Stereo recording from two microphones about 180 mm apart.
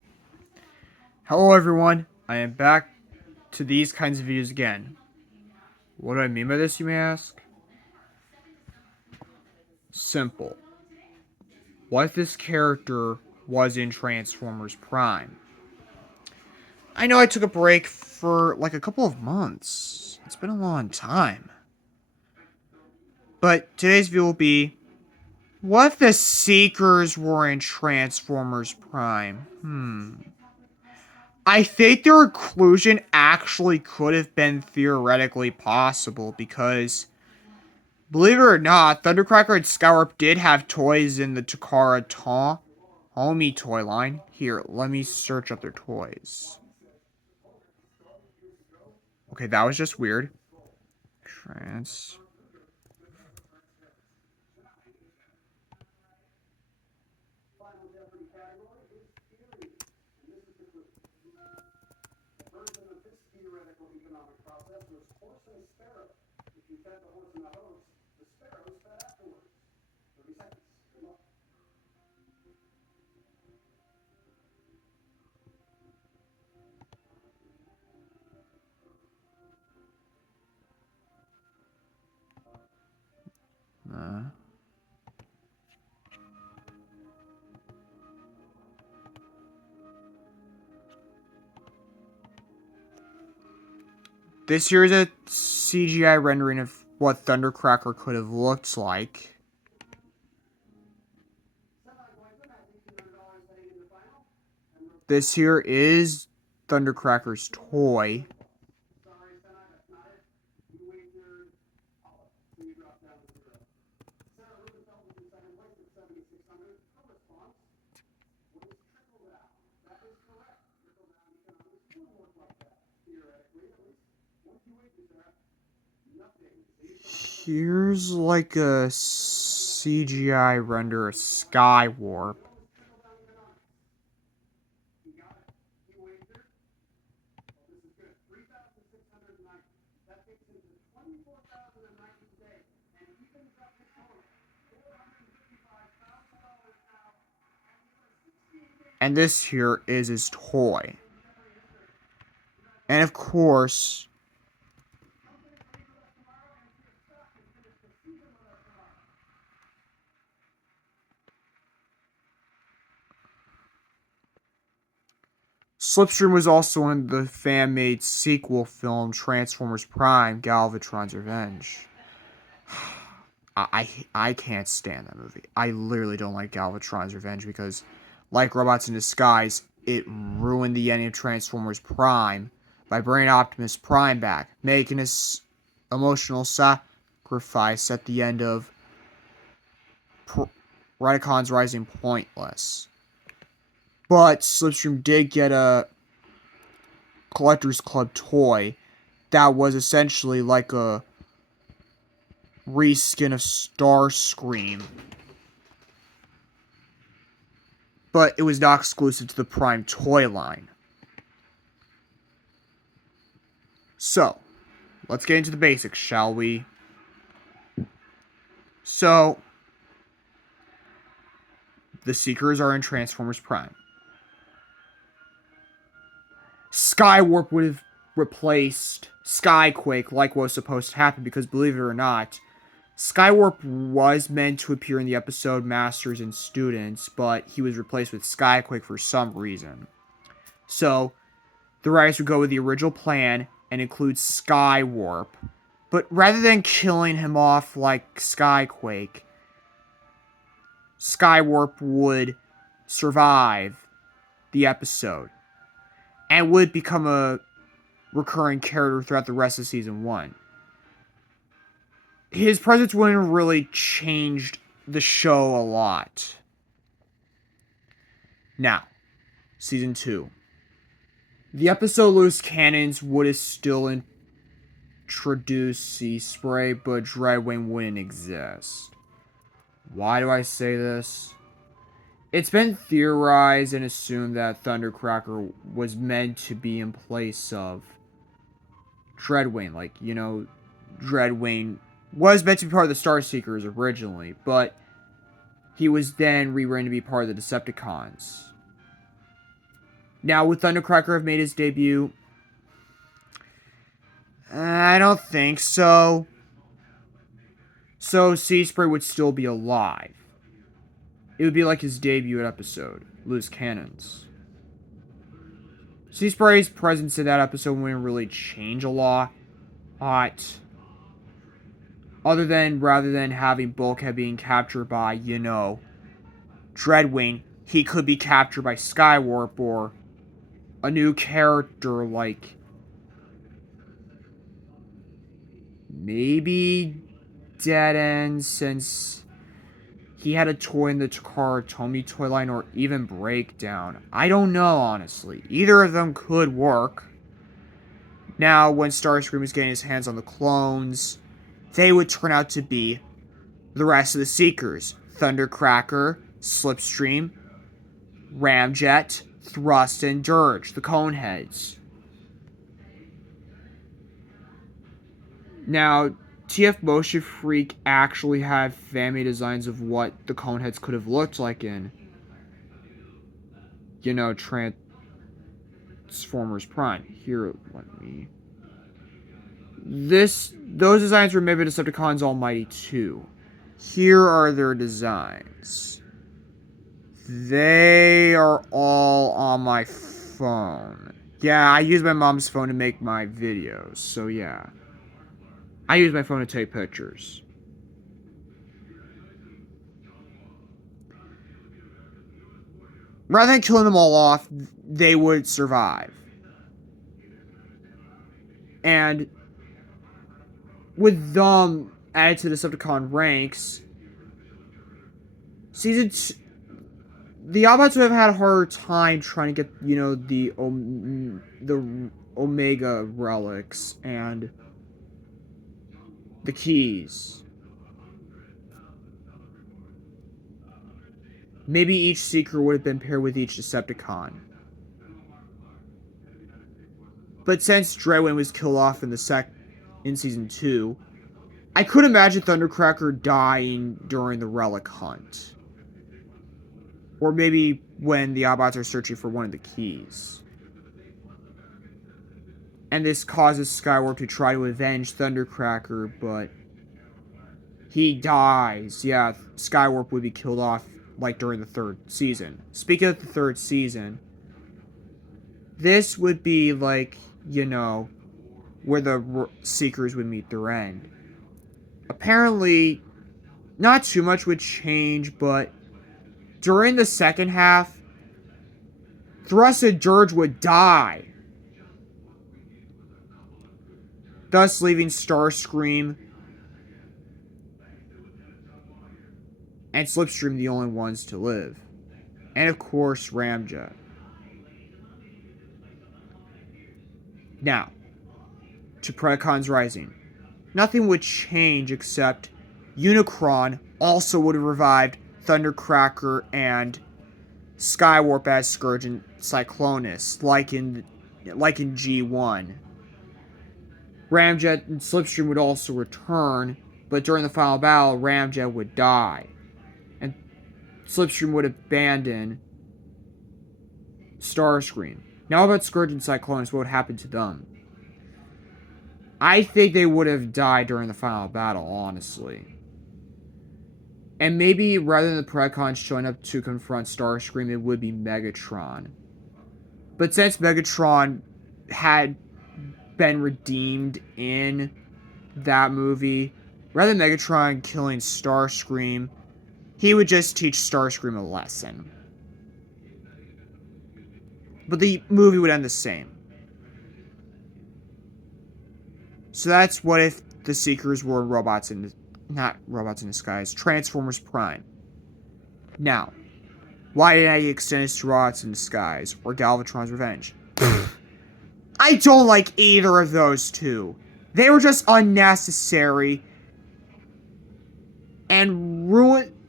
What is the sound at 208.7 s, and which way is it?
Speech, 20° right (ahead or behind).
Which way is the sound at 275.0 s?
15° right (ahead or behind).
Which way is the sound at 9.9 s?
10° right (ahead or behind).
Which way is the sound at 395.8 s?
5° right (ahead or behind).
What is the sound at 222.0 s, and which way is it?
Speech, 10° right (ahead or behind).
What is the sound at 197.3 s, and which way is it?
Speech, 25° right (ahead or behind).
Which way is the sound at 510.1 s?
15° right (ahead or behind).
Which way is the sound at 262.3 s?
10° right (ahead or behind).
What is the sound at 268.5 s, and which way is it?
Speech, 15° right (ahead or behind).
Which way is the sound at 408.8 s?
15° right (ahead or behind).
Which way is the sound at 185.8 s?
20° right (ahead or behind).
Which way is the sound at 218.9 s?
10° right (ahead or behind).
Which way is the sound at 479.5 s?
15° right (ahead or behind).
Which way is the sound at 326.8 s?
15° right (ahead or behind).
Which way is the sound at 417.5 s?
15° right (ahead or behind).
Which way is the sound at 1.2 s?
10° right (ahead or behind).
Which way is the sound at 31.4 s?
5° right (ahead or behind).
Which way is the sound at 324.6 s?
10° right (ahead or behind).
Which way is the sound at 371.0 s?
5° right (ahead or behind).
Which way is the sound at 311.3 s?
10° right (ahead or behind).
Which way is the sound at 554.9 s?
15° right (ahead or behind).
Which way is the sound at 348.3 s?
10° right (ahead or behind).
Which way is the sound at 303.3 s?
15° right (ahead or behind).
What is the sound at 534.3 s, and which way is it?
Speech, 15° right (ahead or behind).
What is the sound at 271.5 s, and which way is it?
Speech, 15° right (ahead or behind).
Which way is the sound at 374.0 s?
5° right (ahead or behind).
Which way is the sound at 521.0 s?
10° right (ahead or behind).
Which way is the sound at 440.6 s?
20° right (ahead or behind).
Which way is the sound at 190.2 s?
20° right (ahead or behind).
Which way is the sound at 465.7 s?
15° right (ahead or behind).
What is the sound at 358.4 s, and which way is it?
Speech, 10° right (ahead or behind).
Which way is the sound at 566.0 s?
20° right (ahead or behind).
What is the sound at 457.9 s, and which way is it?
Speech, 15° right (ahead or behind).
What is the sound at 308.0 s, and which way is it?
Speech, 10° right (ahead or behind).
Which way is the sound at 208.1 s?
15° right (ahead or behind).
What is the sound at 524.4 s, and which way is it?
Speech, 10° right (ahead or behind).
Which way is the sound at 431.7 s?
15° right (ahead or behind).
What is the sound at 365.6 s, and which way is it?
A man's voice, 5° right (ahead or behind).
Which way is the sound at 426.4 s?
15° right (ahead or behind).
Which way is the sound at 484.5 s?
15° right (ahead or behind).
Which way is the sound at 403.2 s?
15° right (ahead or behind).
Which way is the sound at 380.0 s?
10° right (ahead or behind).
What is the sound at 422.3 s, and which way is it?
Speech, 15° right (ahead or behind).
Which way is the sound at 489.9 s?
15° right (ahead or behind).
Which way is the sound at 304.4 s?
10° right (ahead or behind).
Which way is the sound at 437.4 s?
20° right (ahead or behind).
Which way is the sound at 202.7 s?
25° right (ahead or behind).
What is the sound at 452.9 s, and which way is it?
Speech, 15° right (ahead or behind).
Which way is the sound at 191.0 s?
20° right (ahead or behind).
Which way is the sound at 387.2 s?
15° right (ahead or behind).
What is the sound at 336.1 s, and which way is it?
Speech, 10° right (ahead or behind).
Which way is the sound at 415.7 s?
15° right (ahead or behind).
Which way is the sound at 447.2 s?
20° right (ahead or behind).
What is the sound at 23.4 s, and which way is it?
Speech, centre (ahead or behind).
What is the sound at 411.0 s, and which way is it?
Speech, 15° right (ahead or behind).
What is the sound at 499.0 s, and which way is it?
Speech, 15° right (ahead or behind).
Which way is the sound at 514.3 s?
15° right (ahead or behind).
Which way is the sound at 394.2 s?
10° right (ahead or behind).